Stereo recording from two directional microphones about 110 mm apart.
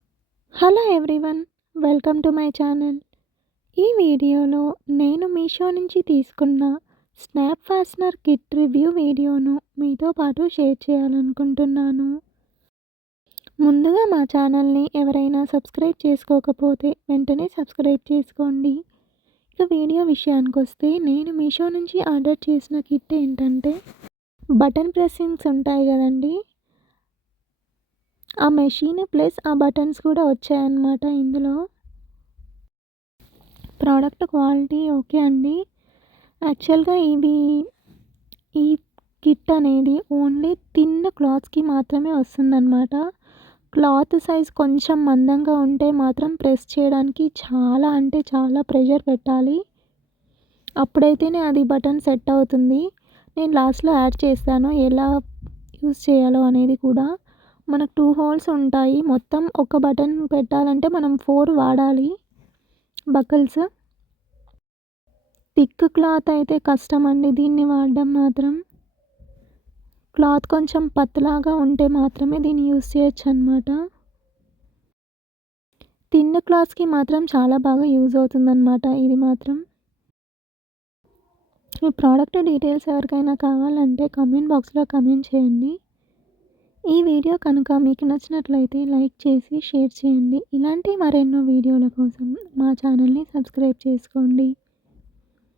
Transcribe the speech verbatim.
Hello everyone, welcome to my channel. ఈ వీడియోలో నేను మీషో నుంచి తీసుకున్న స్నాప్ ఫాస్ట్నర్ కిట్ రివ్యూ వీడియోను మీతో పాటు షేర్ చేయాలనుకుంటున్నాను. ముందుగా మా ఛానల్ని ఎవరైనా సబ్స్క్రైబ్ చేసుకోకపోతే వెంటనే సబ్స్క్రైబ్ చేసుకోండి. ఇక వీడియో విషయానికి వస్తే, నేను మీషో నుంచి ఆర్డర్ చేసిన కిట్ ఏంటంటే బటన్ ప్రెస్సింగ్స్ ఉంటాయి కదండి, ఆ మెషిన్ ప్లస్ ఆ బటన్స్ కూడా వచ్చాయన్నమాట. ఇందులో ప్రోడక్ట్ క్వాలిటీ ఓకే అండి. యాక్చువల్గా ఇది ఈ కిట్ అనేది ఓన్లీ థిన్ క్లాత్స్కి మాత్రమే వస్తుందన్నమాట. క్లాత్ సైజ్ కొంచెం మందంగా ఉంటే మాత్రం ప్రెస్ చేయడానికి చాలా అంటే చాలా ప్రెషర్ పెట్టాలి, అప్పుడైతేనే అది బటన్ సెట్ అవుతుంది. నేను లాస్ట్లో యాడ్ చేస్తాను ఎలా యూస్ చేయాలో అనేది కూడా. మనకు టూ హోల్స్ ఉంటాయి. మొత్తం ఒక బటన్ పెట్టాలంటే మనం ఫోర్ వాడాలి బకల్స్. థిక్ క్లాత్ అయితే కష్టం అండి దీన్ని వాడడం మాత్రం. క్లాత్ కొంచెం పతలాగా ఉంటే మాత్రమే దీన్ని యూస్ చేయొచ్చు అనమాట. థిన్ క్లాత్స్కి మాత్రం చాలా బాగా యూజ్ అవుతుందన్నమాట ఇది మాత్రం. ఈ ప్రోడక్ట్ డీటెయిల్స్ ఎవరికైనా కావాలంటే కామెంట్ బాక్స్లో కామెంట్ చేయండి. ఈ వీడియో కనుక మీకు నచ్చినట్లయితే లైక్ చేసి షేర్ చేయండి. ఇలాంటి మరెన్నో వీడియోల కోసం మా ఛానల్ని సబ్స్క్రైబ్ చేసుకోండి.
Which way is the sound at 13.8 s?
30° right (ahead or behind).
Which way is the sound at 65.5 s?
25° right (ahead or behind).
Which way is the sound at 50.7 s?
25° right (ahead or behind).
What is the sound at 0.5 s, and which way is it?
A woman's voice, 30° right (ahead or behind).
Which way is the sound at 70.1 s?
25° right (ahead or behind).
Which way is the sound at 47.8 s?
20° right (ahead or behind).